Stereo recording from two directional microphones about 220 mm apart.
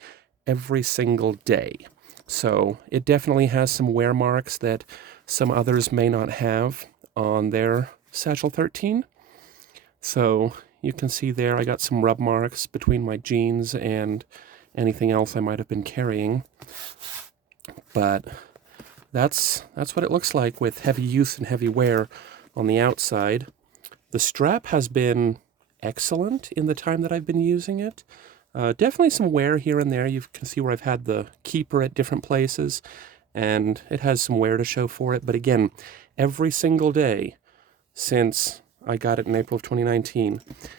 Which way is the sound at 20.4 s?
45° right (ahead or behind).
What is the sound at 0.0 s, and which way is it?
Speech, 45° right (ahead or behind).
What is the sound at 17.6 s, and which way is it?
Speech, 45° right (ahead or behind).